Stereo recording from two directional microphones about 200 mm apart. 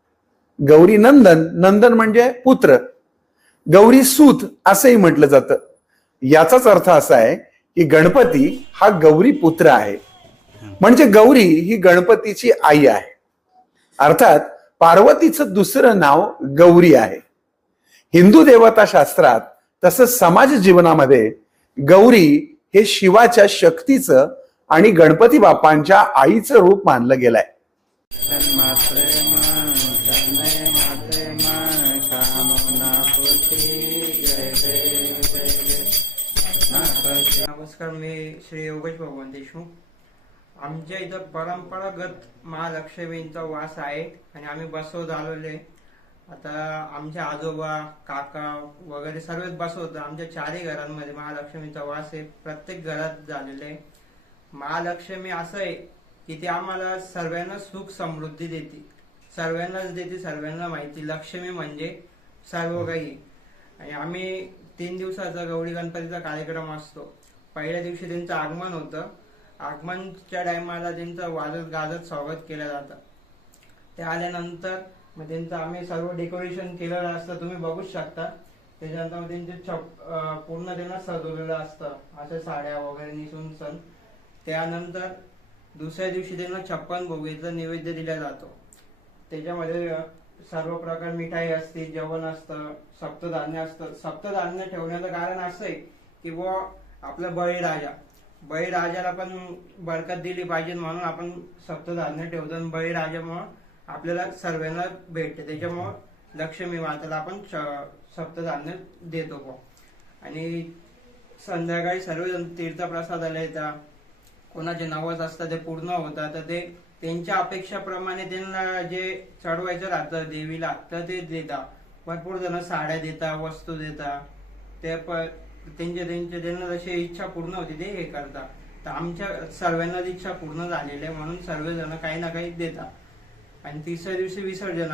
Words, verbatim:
गौरी नंदन, नंदन म्हणजे पुत्र, गौरी सूत असंही म्हटलं जातं. याचाच अर्थ असा आहे की गणपती हा गौरी पुत्र आहे, म्हणजे गौरी ही गणपतीची आई आहे. अर्थात पार्वतीचं दुसरं नाव गौरी आहे. हिंदू देवता शास्त्रात तसंच समाज जीवनामध्ये गौरी हे शिवाच्या शक्तीचं आणि गणपती बाप्पांच्या आईचं रूप मानलं गेलंय. नमस्कार, मी श्री योगेश भगवान देशमुख. आमच्या इथं परंपरागत महालक्ष्मींचा वास आहे आणि आम्ही बसवत आलेले. आता आमच्या आजोबा काका वगैरे सर्वच बसवत. आमच्या चारही घरांमध्ये महालक्ष्मीचा वास आहे, प्रत्येक घरात झालेला आहे. महालक्ष्मी असं आहे की ते आम्हाला सर्वांना सुख समृद्धी देते, सर्वांनाच देते. सर्वांना माहिती लक्ष्मी म्हणजे सर्व काही. आणि आम्ही तीन दिवसाचा गौरी गणपतीचा कार्यक्रम असतो. पहिल्या दिवशी त्यांचं आगमन होतं. आगमनच्या टायमाला त्यांचं वाजत गाजत स्वागत केलं जातं. ते आल्यानंतर मग त्यांचं आम्ही सर्व डेकोरेशन केलेलं असतं, तुम्ही बघूच शकता. त्याच्यानंतर त्यांचे छप पूर्ण त्यांना सजवलेलं असतं, अशा साड्या वगैरे निसून सण. त्यानंतर दुसऱ्या दिवशी त्यांना छप्पन भोगीचा नैवेद्य दिला जातो. त्याच्यामध्ये सर्व प्रकार मिठाई असते, जेवण असतं, सप्तधान्य असतं. सप्तधान्य ठेवण्याचं कारण असं आहे की बुवा आपला बळीराजा बळीराजाला पण बरकत दिली पाहिजे म्हणून आपण सप्तधान्य ठेवतो. आणि बळीराजामुळं आपल्याला सर्वांना भेटते, त्याच्यामुळं लक्ष्मी मातेला आपण सप्तधान्य देतो बुवा. आणि संध्याकाळी सर्वजण तीर्थप्रसादाला येतात. कोणाचे नवस असतात ते पूर्ण होतात, तर ते त्यांच्या अपेक्षाप्रमाणे त्यांना जे चढवायचं राहतं देवीला तर ते देतात. भरपूर जण साड्या देतात, वस्तू देतात. ते पण त्यांच्या त्यांच्या त्यांना जशी इच्छा पूर्ण होती ते हे करतात. तर आमच्या सर्वांनाच इच्छा पूर्ण झालेली आहे म्हणून सर्वजण काही ना काही देतात. आणि तिसऱ्या दिवशी विसर्जन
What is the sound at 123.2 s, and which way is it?
Speech, 15° left (ahead or behind).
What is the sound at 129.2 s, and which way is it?
Speech, 15° left (ahead or behind).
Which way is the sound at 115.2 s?
15° left (ahead or behind).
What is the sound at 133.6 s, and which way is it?
Speech, 15° left (ahead or behind).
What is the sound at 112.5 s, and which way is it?
Speech, 15° left (ahead or behind).